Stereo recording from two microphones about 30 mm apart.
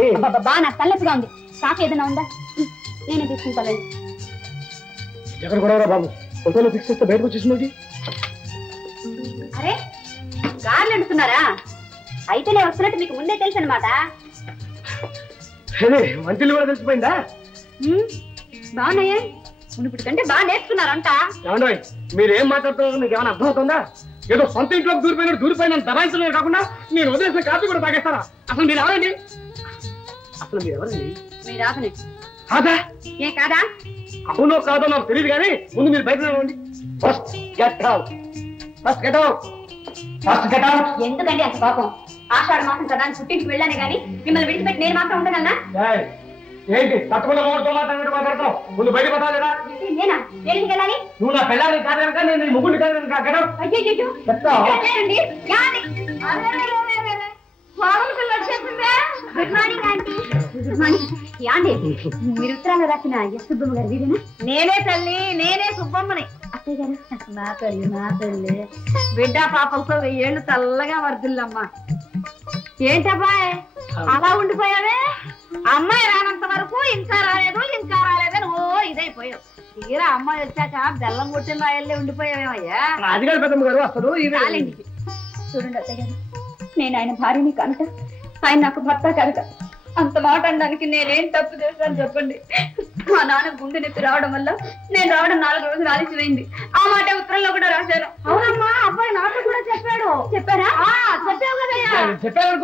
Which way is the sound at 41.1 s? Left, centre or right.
Left.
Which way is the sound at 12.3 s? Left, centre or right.
Left.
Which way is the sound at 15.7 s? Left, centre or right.
Left.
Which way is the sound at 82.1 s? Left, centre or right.
Left.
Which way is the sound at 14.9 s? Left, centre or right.
Left.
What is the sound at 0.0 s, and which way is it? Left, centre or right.
Music, left.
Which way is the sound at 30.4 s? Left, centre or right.
Left.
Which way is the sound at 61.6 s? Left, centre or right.
Left.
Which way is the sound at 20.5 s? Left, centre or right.
Left.